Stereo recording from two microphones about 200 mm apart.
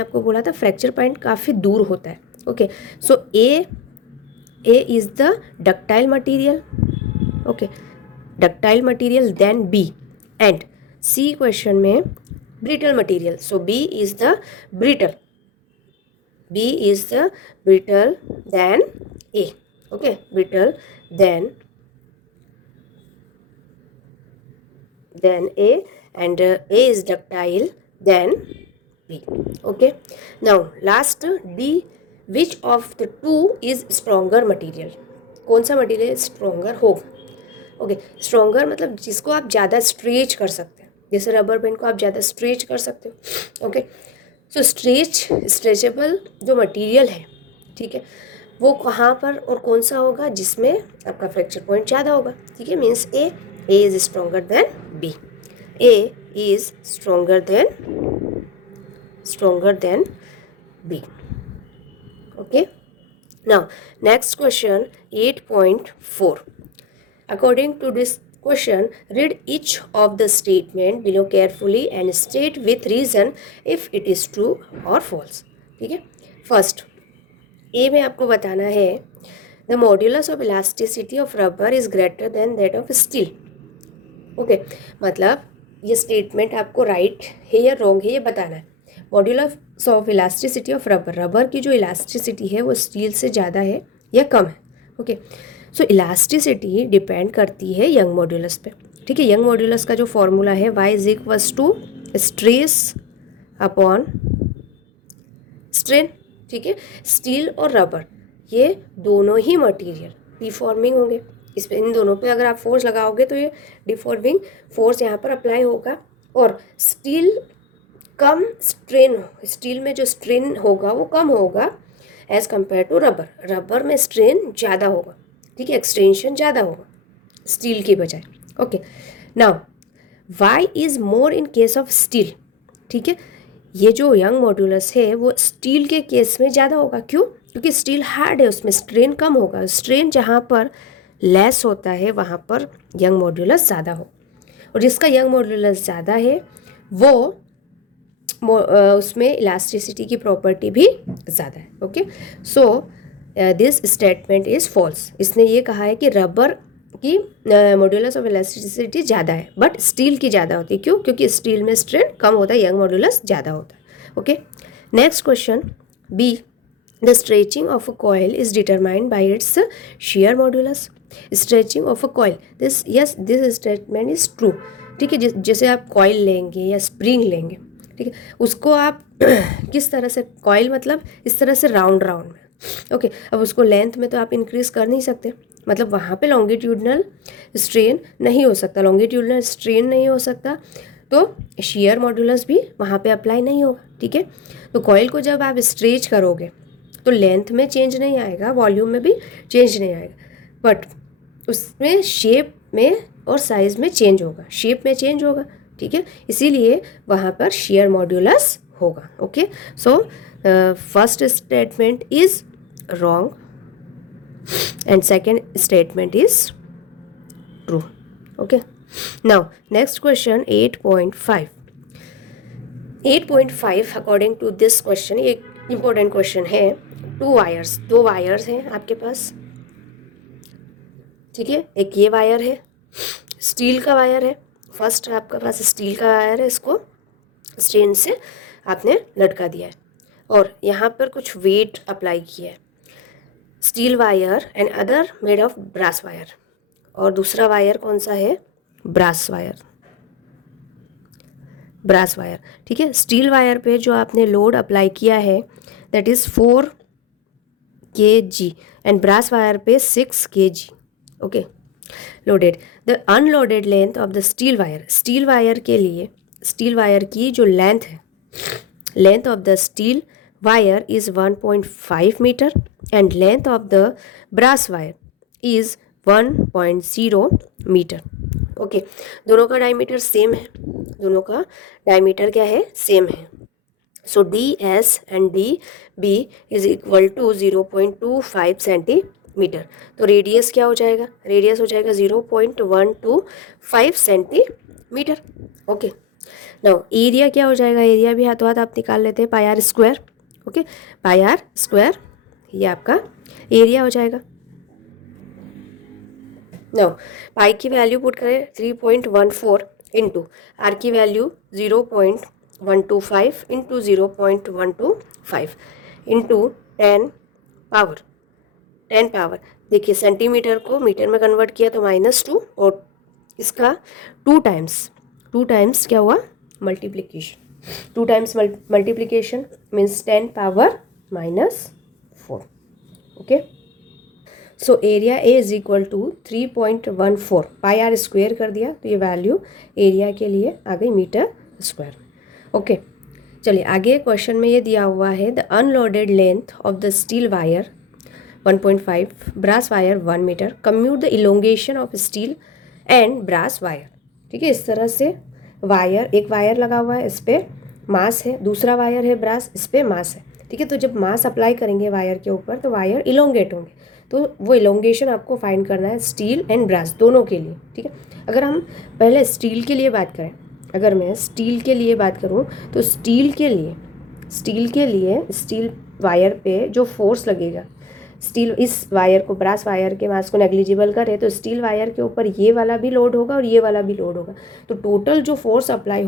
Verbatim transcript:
आपको बोला था फ्रैक्चर पॉइंट काफ़ी दूर होता है. Okay, so A A is the ductile material. Okay, ductile material, then B and C question में brittle material. So B is the brittle, B is the brittle then A. Okay, brittle then then A and uh, A is ductile then B. Okay, now last D, which of the two is stronger material? कौन सा material stronger होगा? Okay, stronger मतलब जिसको आप ज़्यादा stretch कर सकते हैं, जैसे रबर बैंड को आप ज़्यादा स्ट्रेच कर सकते हो. ओके, सो स्ट्रेच स्ट्रेचेबल जो मटीरियल है, ठीक है, वो कहाँ पर और कौन सा होगा जिसमें आपका फ्रैक्चर पॉइंट ज़्यादा होगा. ठीक है, means A A is stronger than B. A is stronger than stronger than B. Okay. Now next question eight point four. According to this question, read each of the statement below carefully and state with reason if it is true or false. ठीक है. First, A में आपको बताना है the modulus of elasticity of rubber is greater than that of steel. Okay okay, मतलब ये statement आपको right है या रॉन्ग है ये बताना है. Modulus of elasticity of rubber, rubber की जो इलास्टिसिटी है वो स्टील से ज़्यादा है या कम है. ओके, सो इलास्टिसिटी डिपेंड करती है यंग मॉड्यूलस पे. ठीक है, यंग मॉड्यूलस का जो फॉर्मूला है Y is equals to stress upon strain. ठीक है, स्टील और रबर ये दोनों ही मटीरियल डिफॉर्मिंग होंगे. इस पे इन दोनों पे अगर आप फोर्स लगाओगे तो ये डिफॉर्मिंग फोर्स यहाँ पर अप्लाई होगा. और स्टील कम स्ट्रेन, स्टील में जो स्ट्रेन होगा वो कम होगा as compare to rubber. Rubber में स्ट्रेन ज़्यादा होगा. ठीक है, एक्सटेंशन ज़्यादा होगा स्टील की बजाय. Okay, now Y is more in case of steel. ठीक है, ये जो यंग मॉड्यूलस है वो स्टील के केस में ज़्यादा होगा. क्यों? क्योंकि स्टील हार्ड है, उसमें स्ट्रेन कम होगा. स्ट्रेन जहाँ पर लेस होता है वहाँ पर यंग मॉड्यूलस ज़्यादा हो. और जिसका यंग मॉड्यूलस ज़्यादा है वो उसमें इलास्टिसिटी की प्रॉपर्टी भी ज़्यादा है. Okay, so this statement is false. इसने ये कहा है कि रबर की मॉड्यूलस ऑफ इलास्टिसिटी ज़्यादा है बट स्टील की ज़्यादा होती है. क्यों? क्योंकि स्टील में स्ट्रेन कम होता है, यंग मॉड्यूलस ज़्यादा होता है. Okay, next question B, the stretching of a coil is determined by it's shear modulus. Stretching of a coil, this yes this statement is true. ठीक है, जैसे आप कॉइल लेंगे या स्प्रिंग लेंगे, ठीक है, उसको आप किस तरह से, कॉइल मतलब इस तरह से राउंड राउंड में. ओके okay, अब उसको लेंथ में तो आप इंक्रीज कर नहीं सकते, मतलब वहाँ पे लॉन्गिट्यूडनल स्ट्रेन नहीं हो सकता. लॉन्गिट्यूडनल स्ट्रेन नहीं हो सकता तो shear मॉड्यूलस भी वहाँ पे अप्लाई नहीं होगा. ठीक है, तो कॉइल को जब आप स्ट्रेच करोगे तो लेंथ में चेंज नहीं आएगा, वॉल्यूम में भी चेंज नहीं आएगा, बट उसमें शेप में और साइज़ में चेंज होगा, शेप में चेंज होगा, ठीक है, इसीलिए वहाँ पर शियर मॉड्यूलस होगा। Okay, so first statement is wrong and second statement is true. Okay, now next question eight point five. Eight point five according to this question, एक इम्पोर्टेंट क्वेश्चन है। टू वायर्स, दो wires हैं आपके पास, ठीक है, एक ये वायर है, स्टील का वायर है, फर्स्ट आपके पास स्टील का वायर है, इसको स्ट्रेन से आपने लटका दिया है और यहाँ पर कुछ वेट अप्लाई किया है। Steel wire and other made of brass wire, और दूसरा वायर कौन सा है, ब्रास वायर, ब्रास वायर, ठीक है। स्टील वायर पे जो आपने लोड अप्लाई किया है दैट इज़ फोर के जी एंड ब्रास वायर पे सिक्स के जी। Okay, loaded the unloaded length of the steel wire, steel wire के लिए स्टील वायर की जो लेंथ है, length of the steel wire is one point five metre and length of the brass wire is one point zero metre. Okay, दोनों का diameter same है, दोनों का डायमीटर क्या है, सेम है। सो D S and D B is equal to zero point two five centimetre. तो radius क्या हो जाएगा, रेडियस हो जाएगा zero point one two five centimetre. Okay, now area क्या हो जाएगा, एरिया भी हाथों हाथ आप निकाल लेते हैं, पाई are square. Okay, pi are square ये आपका एरिया हो जाएगा। नाउ पाई की वैल्यू पुट करें three point one four into are की value zero point one two five into zero point one two five into ten power ten power देखिए centimetre को metre में कन्वर्ट किया तो माइनस टू, और इसका टू टाइम्स टू टाइम्स क्या हुआ, multiplication, two times multiplication means ten power minus four. Okay, so area A is equal to three point one four, pi are square कर दिया तो ये वैल्यू एरिया के लिए आ गई मीटर स्क्वायर। ओके, चलिए आगे क्वेश्चन में ये दिया हुआ है the unloaded length of the steel wire one point five, brass wire one metre, commute the elongation of steel and brass wire. ठीक है, इस तरह से वायर, एक वायर लगा हुआ है, इस पर मास है, दूसरा वायर है ब्रास, इस पर मास है। ठीक है, तो जब मास अप्लाई करेंगे वायर के ऊपर तो वायर इलोंगेट होंगे, तो वो इलोंगेशन आपको फाइंड करना है स्टील एंड ब्रास दोनों के लिए। ठीक है, अगर हम पहले स्टील के लिए बात करें, अगर मैं स्टील के लिए बात करूं तो स्टील के लिए स्टील के लिए स्टील वायर पे जो फोर्स लगेगा, स्टील इस वायर को, ब्रास वायर के मास को नेग्लिजिबल करे तो स्टील वायर के ऊपर ये वाला भी लोड होगा और ये वाला भी लोड होगा, तो टोटल जो फोर्स अप्लाई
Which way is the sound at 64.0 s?
60° left (ahead or behind).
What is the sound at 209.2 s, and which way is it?
A woman's voice, 60° left (ahead or behind).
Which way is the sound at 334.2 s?
30° left (ahead or behind).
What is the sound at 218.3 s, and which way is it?
A woman's voice, 65° left (ahead or behind).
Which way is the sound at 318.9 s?
65° left (ahead or behind).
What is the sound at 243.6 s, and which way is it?
A woman's voice, 65° left (ahead or behind).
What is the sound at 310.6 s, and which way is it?
Speech, 55° left (ahead or behind).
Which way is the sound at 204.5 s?
45° left (ahead or behind).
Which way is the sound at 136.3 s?
55° left (ahead or behind).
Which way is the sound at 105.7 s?
60° left (ahead or behind).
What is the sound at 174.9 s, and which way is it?
A woman's voice, 50° left (ahead or behind).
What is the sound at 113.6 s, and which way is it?
A woman's voice, 40° left (ahead or behind).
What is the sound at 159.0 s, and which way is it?
A woman's voice, 45° left (ahead or behind).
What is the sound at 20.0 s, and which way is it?
Speech, 65° left (ahead or behind).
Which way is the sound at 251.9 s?
70° left (ahead or behind).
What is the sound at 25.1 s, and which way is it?
A woman's voice, 65° left (ahead or behind).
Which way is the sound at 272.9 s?
70° left (ahead or behind).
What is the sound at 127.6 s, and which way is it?
A woman's voice, 45° left (ahead or behind).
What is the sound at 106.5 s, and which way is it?
A woman's voice, 50° left (ahead or behind).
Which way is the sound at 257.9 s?
70° left (ahead or behind).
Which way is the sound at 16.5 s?
60° left (ahead or behind).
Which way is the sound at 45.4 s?
50° left (ahead or behind).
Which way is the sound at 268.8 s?
65° left (ahead or behind).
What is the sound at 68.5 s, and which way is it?
A woman's voice, 55° left (ahead or behind).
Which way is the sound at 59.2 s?
65° left (ahead or behind).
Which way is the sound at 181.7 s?
65° left (ahead or behind).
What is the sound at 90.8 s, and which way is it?
A woman's voice, 45° left (ahead or behind).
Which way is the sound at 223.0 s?
55° left (ahead or behind).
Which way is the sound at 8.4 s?
60° left (ahead or behind).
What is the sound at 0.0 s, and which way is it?
Speech, 55° left (ahead or behind).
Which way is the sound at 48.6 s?
55° left (ahead or behind).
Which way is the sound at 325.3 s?
80° left.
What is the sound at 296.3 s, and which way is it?
Speech, 65° left (ahead or behind).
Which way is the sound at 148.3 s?
40° left (ahead or behind).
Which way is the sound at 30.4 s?
60° left (ahead or behind).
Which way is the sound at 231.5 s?
65° left (ahead or behind).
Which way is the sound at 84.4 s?
50° left (ahead or behind).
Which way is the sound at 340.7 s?
25° left (ahead or behind).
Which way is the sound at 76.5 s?
45° left (ahead or behind).